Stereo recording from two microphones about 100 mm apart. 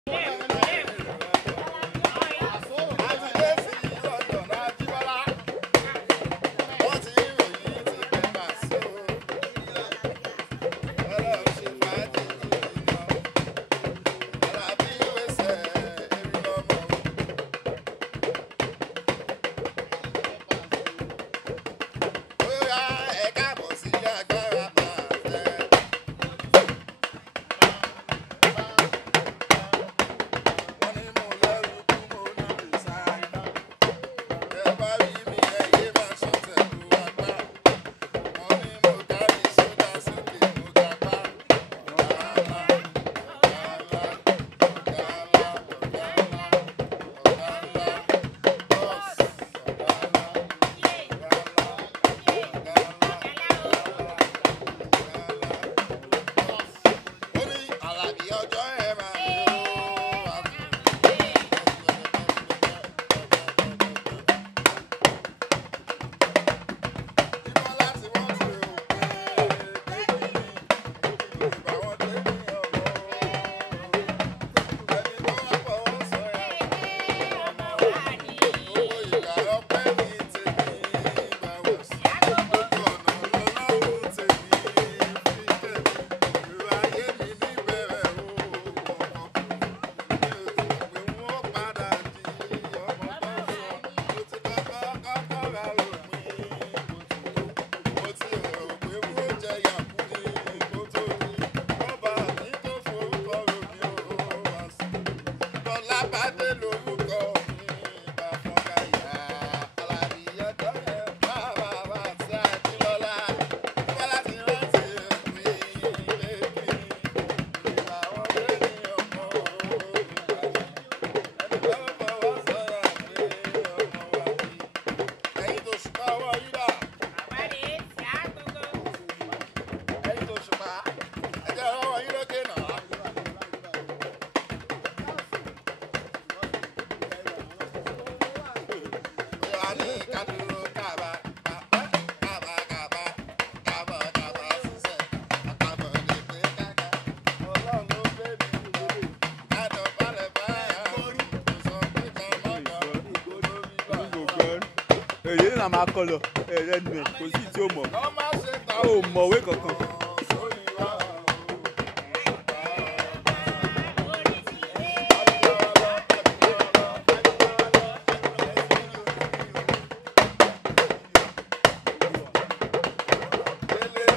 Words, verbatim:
na máa kọ lọ red man kò sí tí ó mọ̀ ó mọ̀wé kankan.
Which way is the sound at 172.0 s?
30° right (ahead or behind).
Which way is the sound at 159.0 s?
15° left (ahead or behind).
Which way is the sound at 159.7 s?
30° left (ahead or behind).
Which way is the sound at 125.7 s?
5° right (ahead or behind).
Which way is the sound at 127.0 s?
5° right (ahead or behind).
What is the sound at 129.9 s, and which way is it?
Chop, 5° right (ahead or behind).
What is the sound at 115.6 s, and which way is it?
Music, 5° right (ahead or behind).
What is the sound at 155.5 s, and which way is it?
Speech, 5° left (ahead or behind).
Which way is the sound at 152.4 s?
Centre (ahead or behind).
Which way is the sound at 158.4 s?
15° left (ahead or behind).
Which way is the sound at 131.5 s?
Centre (ahead or behind).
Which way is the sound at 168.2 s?
25° right (ahead or behind).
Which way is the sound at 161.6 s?
30° left (ahead or behind).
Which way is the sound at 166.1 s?
30° right (ahead or behind).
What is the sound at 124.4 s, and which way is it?
Music, 5° right (ahead or behind).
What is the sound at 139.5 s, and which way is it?
Music, 5° right (ahead or behind).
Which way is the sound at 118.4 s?
5° right (ahead or behind).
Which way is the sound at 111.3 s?
Centre (ahead or behind).